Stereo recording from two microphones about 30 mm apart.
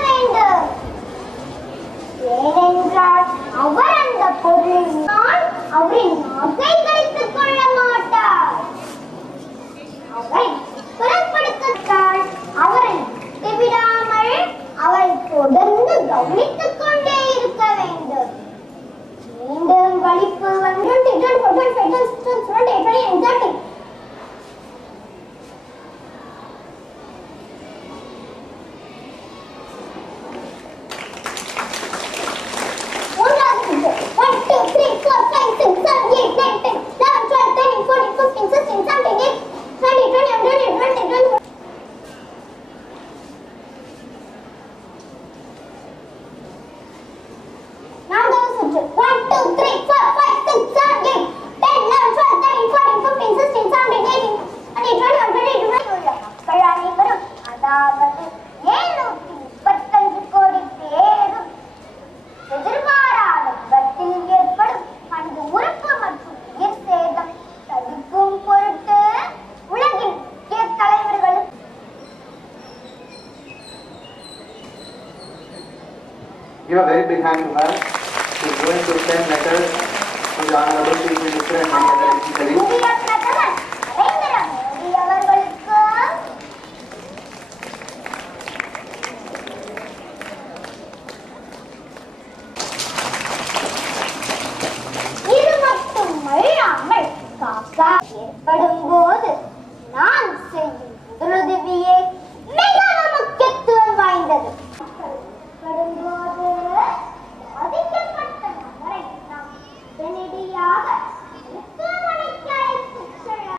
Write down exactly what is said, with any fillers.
ஏனென்றால் அவர் அந்த பொருளினால் அவரின் ஆசை கழித்துக் கொள்ள மாட்டார். அவரை புறப்படுத்தால் அவரை விடாமல் அவரை தொடர்ந்து கவனித்துக் கொண்டே இருக்க வேண்டும். மீண்டும் வலிப்பு வந்து Give a very big hand to her. She is going to send letters to the Honorable Chief Minister and many other dignitaries.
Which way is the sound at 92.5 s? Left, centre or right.
Centre.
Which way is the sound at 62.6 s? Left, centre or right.
Centre.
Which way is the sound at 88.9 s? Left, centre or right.
Centre.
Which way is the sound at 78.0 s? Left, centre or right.
Left.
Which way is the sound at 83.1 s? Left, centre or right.
Centre.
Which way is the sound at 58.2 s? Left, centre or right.
Centre.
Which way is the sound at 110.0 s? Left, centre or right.
Centre.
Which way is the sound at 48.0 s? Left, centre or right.
Centre.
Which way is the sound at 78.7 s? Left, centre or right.
Centre.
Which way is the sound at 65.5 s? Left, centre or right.
Centre.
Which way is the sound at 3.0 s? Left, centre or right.
Left.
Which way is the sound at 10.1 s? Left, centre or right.
Centre.